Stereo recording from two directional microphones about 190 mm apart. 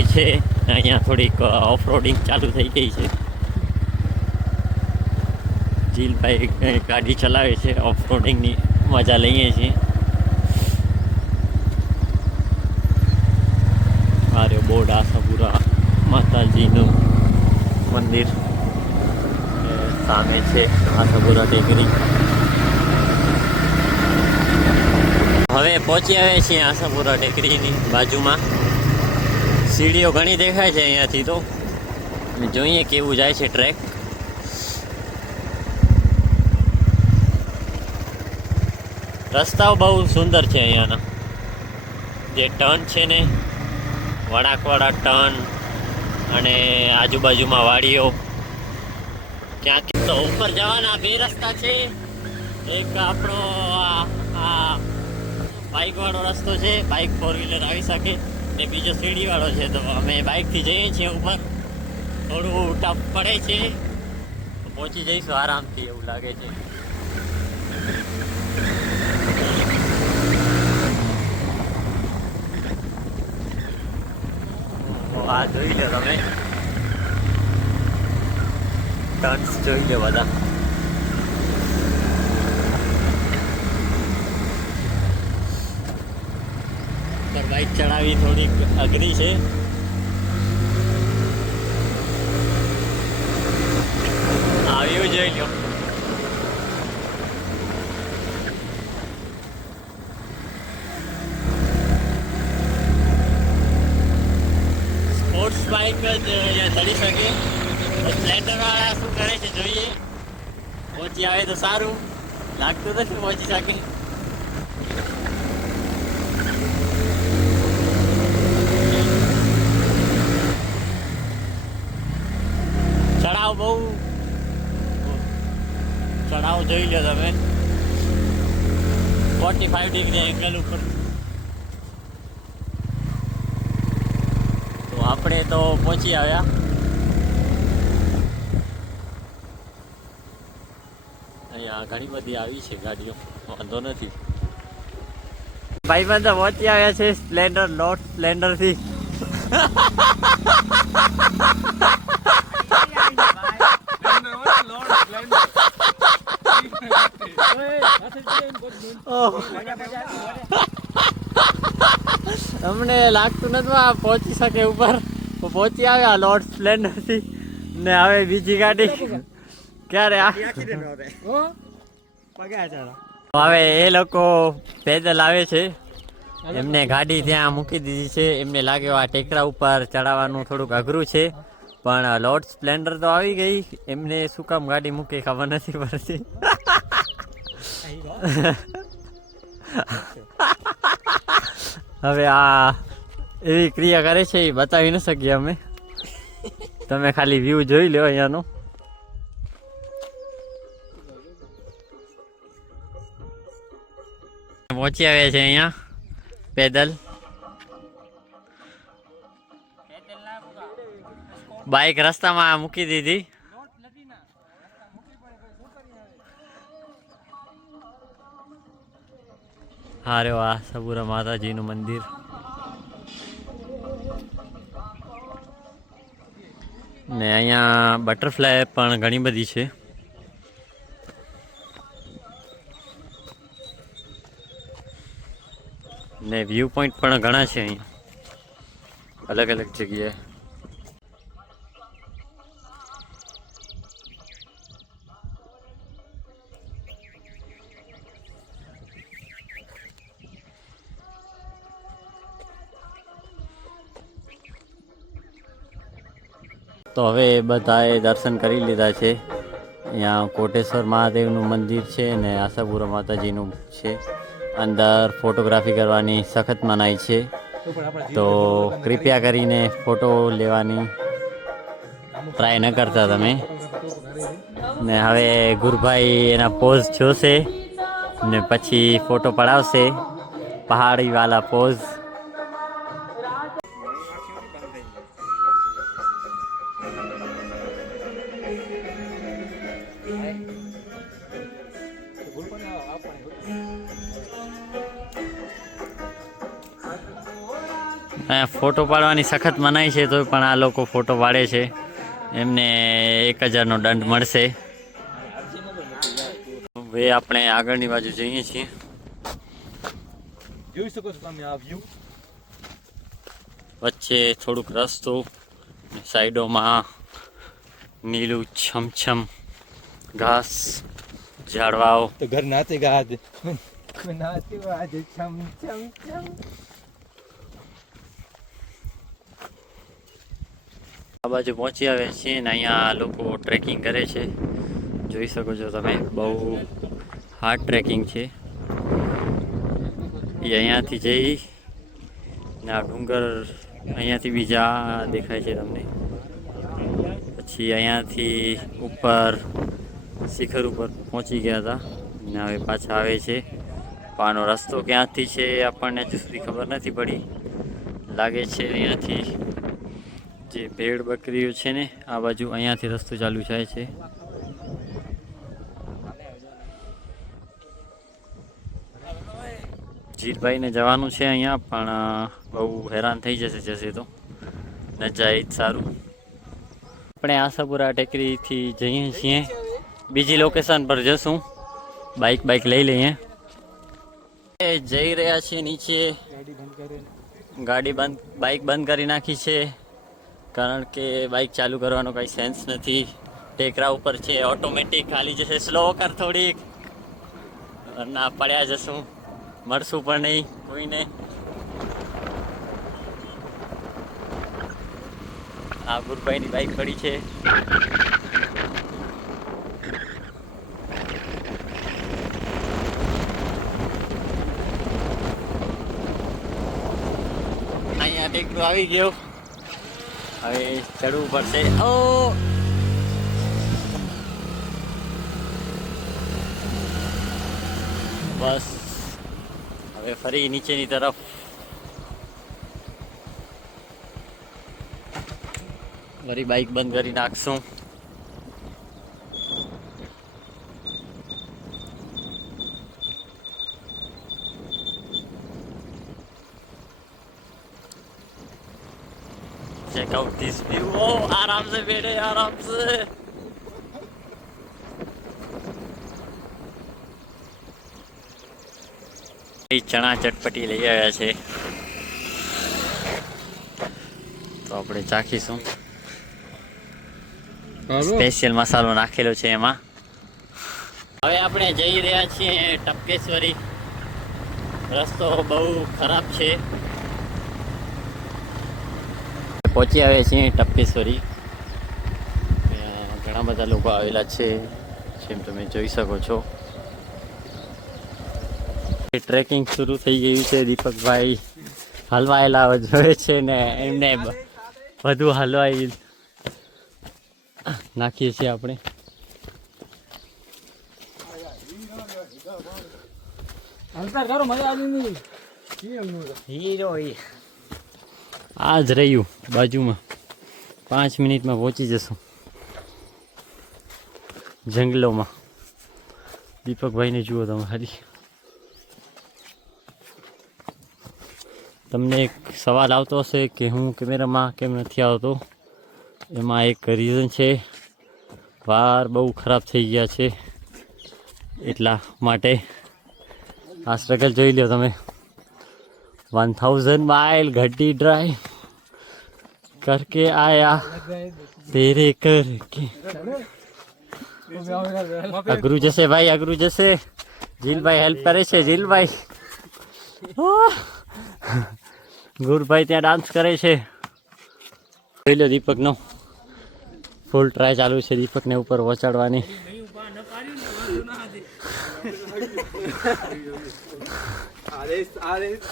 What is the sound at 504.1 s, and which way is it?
Speech, 25° left (ahead or behind).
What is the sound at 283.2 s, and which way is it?
Music, 15° left (ahead or behind).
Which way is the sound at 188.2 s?
15° right (ahead or behind).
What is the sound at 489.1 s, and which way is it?
Speech, 15° right (ahead or behind).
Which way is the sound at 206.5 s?
5° right (ahead or behind).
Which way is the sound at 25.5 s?
20° right (ahead or behind).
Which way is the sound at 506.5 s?
25° left (ahead or behind).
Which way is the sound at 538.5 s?
20° right (ahead or behind).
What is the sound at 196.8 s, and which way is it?
Speech, 10° right (ahead or behind).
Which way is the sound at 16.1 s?
40° right (ahead or behind).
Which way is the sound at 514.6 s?
5° right (ahead or behind).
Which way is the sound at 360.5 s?
5° right (ahead or behind).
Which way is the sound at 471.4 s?
30° right (ahead or behind).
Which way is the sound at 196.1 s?
25° right (ahead or behind).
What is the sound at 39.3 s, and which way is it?
Speech, 30° right (ahead or behind).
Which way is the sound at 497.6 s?
25° right (ahead or behind).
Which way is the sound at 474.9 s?
30° right (ahead or behind).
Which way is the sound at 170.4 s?
80° right.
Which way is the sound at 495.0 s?
10° right (ahead or behind).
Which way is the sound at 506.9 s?
5° left (ahead or behind).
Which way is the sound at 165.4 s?
20° right (ahead or behind).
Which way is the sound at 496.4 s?
35° left (ahead or behind).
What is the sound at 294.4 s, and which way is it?
Music, 25° right (ahead or behind).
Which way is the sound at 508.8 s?
50° right (ahead or behind).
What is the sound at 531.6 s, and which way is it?
Speech, 35° right (ahead or behind).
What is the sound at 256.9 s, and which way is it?
A man's voice, 25° right (ahead or behind).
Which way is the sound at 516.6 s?
5° right (ahead or behind).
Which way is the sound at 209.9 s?
Centre (ahead or behind).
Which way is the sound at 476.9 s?
Centre (ahead or behind).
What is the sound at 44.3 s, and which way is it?
Speech, 40° right (ahead or behind).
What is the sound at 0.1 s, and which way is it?
Speech, 45° right (ahead or behind).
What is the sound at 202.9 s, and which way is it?
Music, 60° right (ahead or behind).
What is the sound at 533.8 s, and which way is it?
Speech, 20° right (ahead or behind).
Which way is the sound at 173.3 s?
10° right (ahead or behind).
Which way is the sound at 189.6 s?
15° right (ahead or behind).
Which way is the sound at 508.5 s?
35° right (ahead or behind).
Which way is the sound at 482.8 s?
45° right (ahead or behind).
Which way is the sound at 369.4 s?
Centre (ahead or behind).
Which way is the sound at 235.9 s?
10° left (ahead or behind).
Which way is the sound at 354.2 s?
10° right (ahead or behind).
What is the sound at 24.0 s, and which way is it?
Vehicle, centre (ahead or behind).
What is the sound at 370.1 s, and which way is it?
Speech, 15° right (ahead or behind).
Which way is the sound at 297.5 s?
20° left (ahead or behind).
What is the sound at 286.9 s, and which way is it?
Music, 10° right (ahead or behind).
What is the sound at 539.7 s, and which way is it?
Speech, 25° right (ahead or behind).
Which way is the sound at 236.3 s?
10° right (ahead or behind).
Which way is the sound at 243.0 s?
60° right (ahead or behind).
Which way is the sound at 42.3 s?
35° right (ahead or behind).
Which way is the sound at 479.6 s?
20° right (ahead or behind).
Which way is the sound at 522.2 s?
35° right (ahead or behind).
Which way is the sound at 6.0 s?
45° right (ahead or behind).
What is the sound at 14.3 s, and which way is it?
Vehicle, 35° right (ahead or behind).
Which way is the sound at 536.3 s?
20° right (ahead or behind).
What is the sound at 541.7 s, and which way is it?
Speech, 25° right (ahead or behind).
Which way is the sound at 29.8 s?
25° right (ahead or behind).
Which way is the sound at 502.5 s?
25° left (ahead or behind).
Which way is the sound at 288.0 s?
40° right (ahead or behind).